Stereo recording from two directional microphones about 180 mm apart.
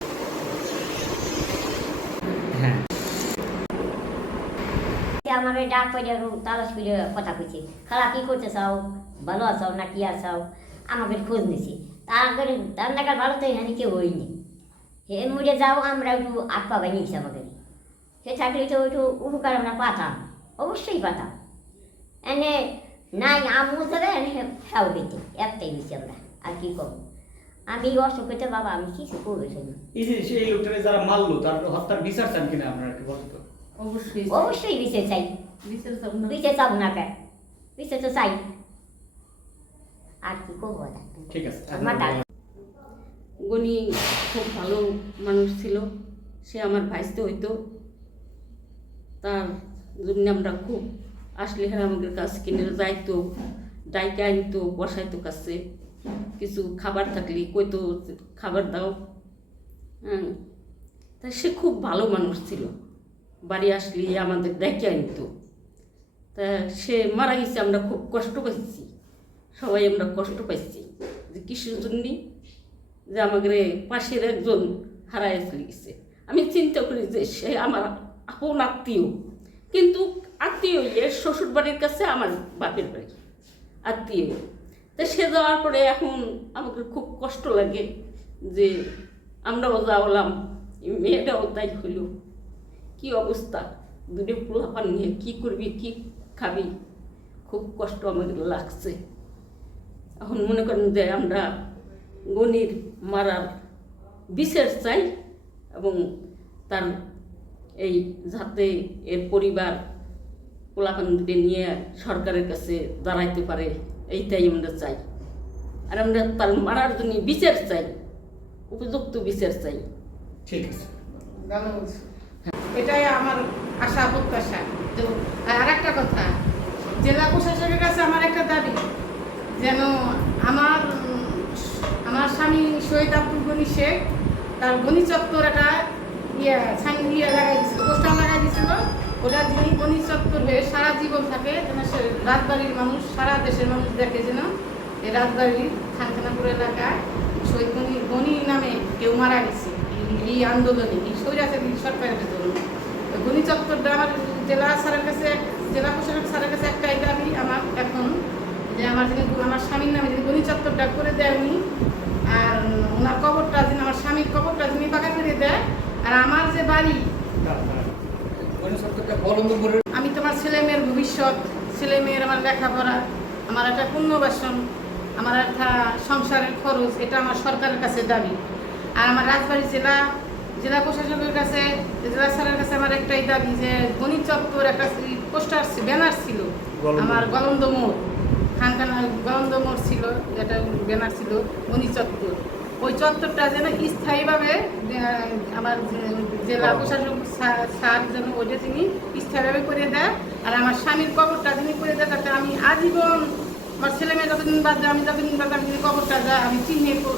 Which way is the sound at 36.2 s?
5° right (ahead or behind).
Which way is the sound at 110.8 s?
Centre (ahead or behind).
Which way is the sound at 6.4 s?
5° right (ahead or behind).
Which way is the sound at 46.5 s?
Centre (ahead or behind).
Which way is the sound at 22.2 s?
5° right (ahead or behind).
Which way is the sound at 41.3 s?
55° left (ahead or behind).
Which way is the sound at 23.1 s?
5° right (ahead or behind).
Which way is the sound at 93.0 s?
Centre (ahead or behind).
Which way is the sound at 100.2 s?
Centre (ahead or behind).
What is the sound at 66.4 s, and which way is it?
A woman's voice, 5° right (ahead or behind).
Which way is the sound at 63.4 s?
5° right (ahead or behind).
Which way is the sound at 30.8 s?
60° left (ahead or behind).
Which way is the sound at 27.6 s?
5° right (ahead or behind).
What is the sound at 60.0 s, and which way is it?
A woman's voice, centre (ahead or behind).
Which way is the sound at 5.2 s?
5° right (ahead or behind).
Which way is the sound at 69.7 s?
Centre (ahead or behind).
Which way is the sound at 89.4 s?
Centre (ahead or behind).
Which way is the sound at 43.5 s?
Centre (ahead or behind).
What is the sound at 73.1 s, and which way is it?
A woman's voice, 5° right (ahead or behind).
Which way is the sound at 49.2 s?
5° right (ahead or behind).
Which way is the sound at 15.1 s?
5° right (ahead or behind).